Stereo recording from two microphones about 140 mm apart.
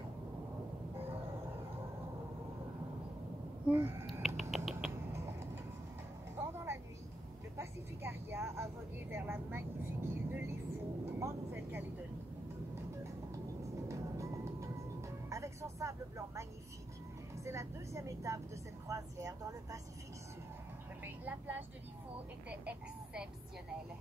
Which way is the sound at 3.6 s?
10° right (ahead or behind).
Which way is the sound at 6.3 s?
20° right (ahead or behind).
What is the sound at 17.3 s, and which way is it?
A woman's voice, 20° right (ahead or behind).